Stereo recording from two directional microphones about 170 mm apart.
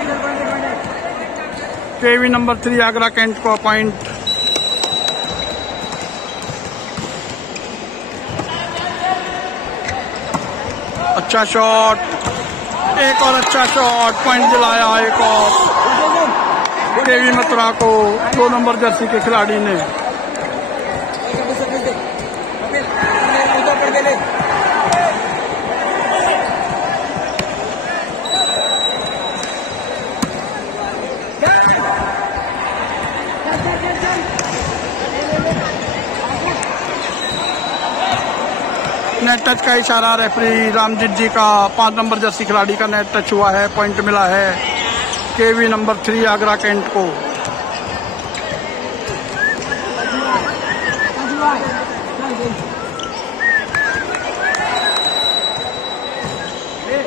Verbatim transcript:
केवी number three Agra cantt को point. अच्छा shot, एक और अच्छा शॉट, पॉइंट दिलाया एक और केवी मथुरा को दो नंबर जर्सी के खिलाड़ी ने। नेट टच का इशारा रेफरी रामजीत जी का, पांच नंबर जर्सी खिलाड़ी का नेट टच हुआ है, पॉइंट मिला है केवी नंबर थ्री आगरा कैंट को।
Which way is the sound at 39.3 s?
15° right (ahead or behind).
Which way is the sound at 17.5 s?
Centre (ahead or behind).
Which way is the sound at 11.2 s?
15° right (ahead or behind).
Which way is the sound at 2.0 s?
10° left (ahead or behind).